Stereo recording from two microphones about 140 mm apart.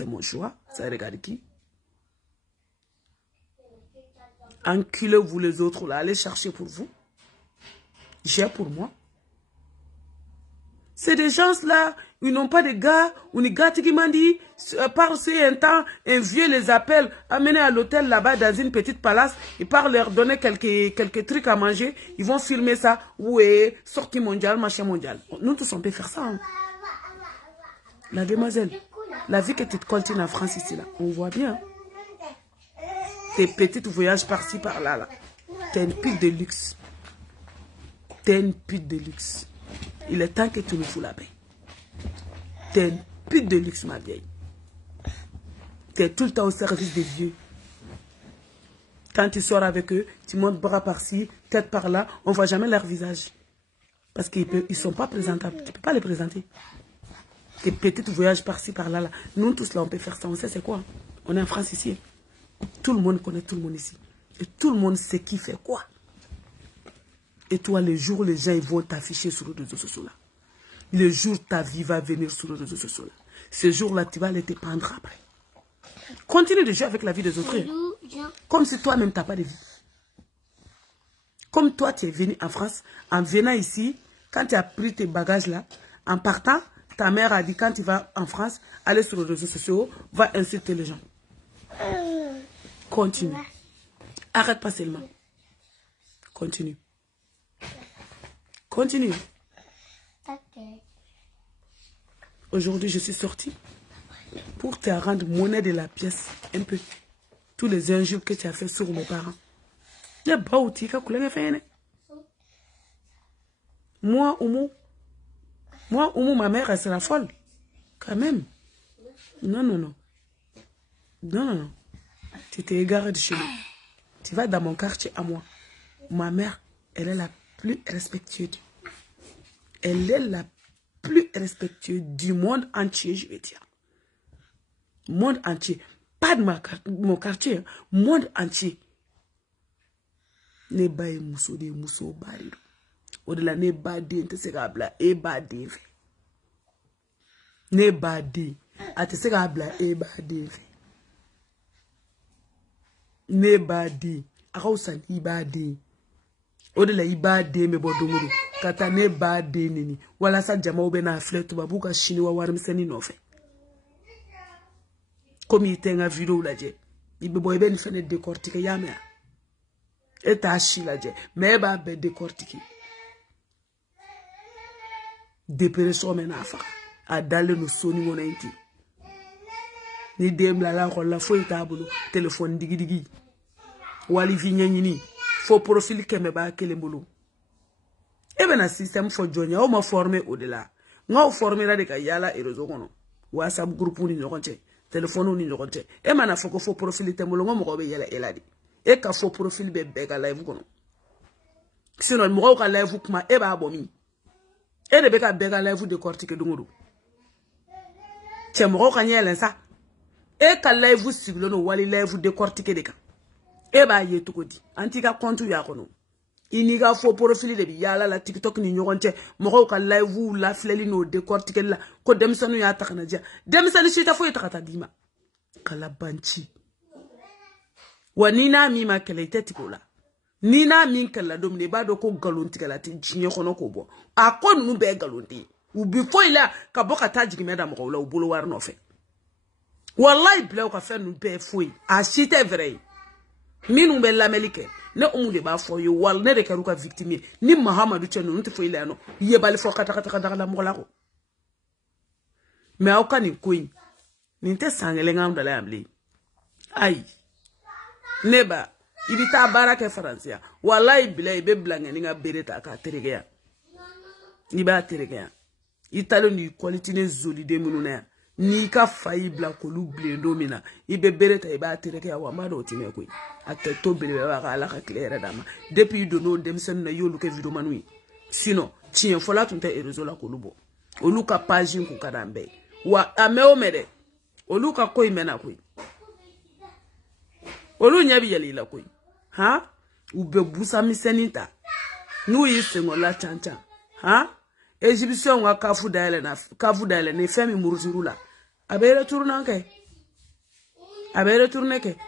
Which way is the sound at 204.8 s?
20° right (ahead or behind).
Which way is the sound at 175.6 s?
20° right (ahead or behind).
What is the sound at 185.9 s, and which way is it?
Speech, 20° right (ahead or behind).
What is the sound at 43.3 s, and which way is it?
Speech, 20° right (ahead or behind).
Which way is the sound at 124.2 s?
20° right (ahead or behind).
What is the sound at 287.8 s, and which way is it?
A man's voice, 15° right (ahead or behind).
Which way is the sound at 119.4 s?
20° right (ahead or behind).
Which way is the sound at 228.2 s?
20° right (ahead or behind).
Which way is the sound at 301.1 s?
20° right (ahead or behind).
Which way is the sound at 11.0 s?
20° right (ahead or behind).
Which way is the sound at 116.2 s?
20° right (ahead or behind).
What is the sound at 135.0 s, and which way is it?
Speech, 20° right (ahead or behind).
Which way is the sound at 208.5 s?
20° right (ahead or behind).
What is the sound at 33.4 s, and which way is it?
Speech, 20° right (ahead or behind).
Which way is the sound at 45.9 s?
20° right (ahead or behind).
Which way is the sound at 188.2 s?
20° right (ahead or behind).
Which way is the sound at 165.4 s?
20° right (ahead or behind).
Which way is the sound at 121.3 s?
20° right (ahead or behind).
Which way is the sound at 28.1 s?
20° right (ahead or behind).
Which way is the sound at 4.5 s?
20° right (ahead or behind).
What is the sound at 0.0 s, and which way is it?
Speech, 20° right (ahead or behind).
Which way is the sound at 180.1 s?
20° right (ahead or behind).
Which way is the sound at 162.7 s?
15° right (ahead or behind).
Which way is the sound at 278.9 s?
20° right (ahead or behind).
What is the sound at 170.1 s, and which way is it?
Speech, 20° right (ahead or behind).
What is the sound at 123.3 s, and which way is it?
Speech, centre (ahead or behind).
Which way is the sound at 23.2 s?
20° right (ahead or behind).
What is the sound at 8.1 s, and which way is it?
Speech, 20° right (ahead or behind).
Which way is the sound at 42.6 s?
20° right (ahead or behind).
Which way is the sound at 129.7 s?
20° right (ahead or behind).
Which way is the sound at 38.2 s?
20° right (ahead or behind).